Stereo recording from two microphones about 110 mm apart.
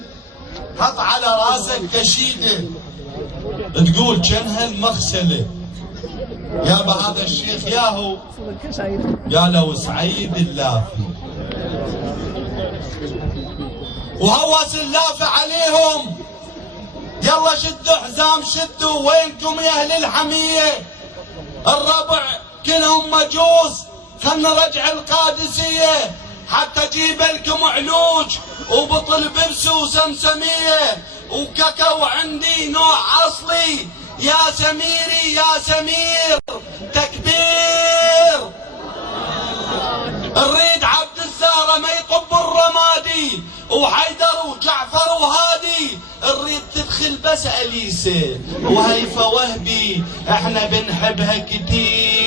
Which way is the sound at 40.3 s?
25° left (ahead or behind).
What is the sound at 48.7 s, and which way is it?
Music, 25° left (ahead or behind).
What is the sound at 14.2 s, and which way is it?
A man's voice, 20° left (ahead or behind).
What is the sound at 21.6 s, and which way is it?
A man's voice, 20° left (ahead or behind).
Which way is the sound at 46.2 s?
25° left (ahead or behind).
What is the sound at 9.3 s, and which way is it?
A man's voice, 20° left (ahead or behind).